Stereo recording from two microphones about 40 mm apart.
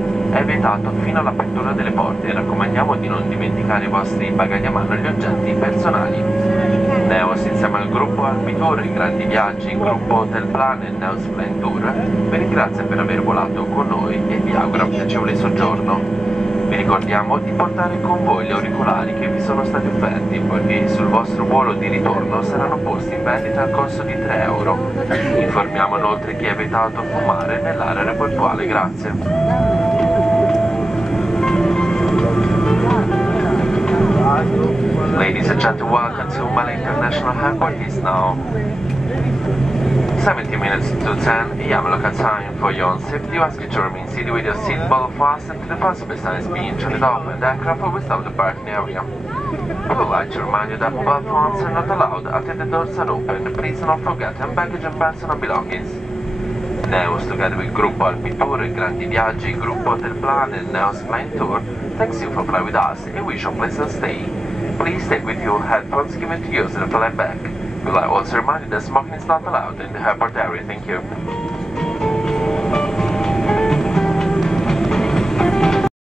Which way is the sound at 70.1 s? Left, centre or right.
Centre.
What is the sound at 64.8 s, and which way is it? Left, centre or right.
Speech, centre.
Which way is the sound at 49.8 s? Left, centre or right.
Centre.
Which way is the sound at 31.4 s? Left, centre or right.
Centre.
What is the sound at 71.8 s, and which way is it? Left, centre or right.
Music, centre.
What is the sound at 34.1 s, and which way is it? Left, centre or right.
Vehicle, centre.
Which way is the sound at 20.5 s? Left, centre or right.
Centre.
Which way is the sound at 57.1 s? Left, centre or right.
Centre.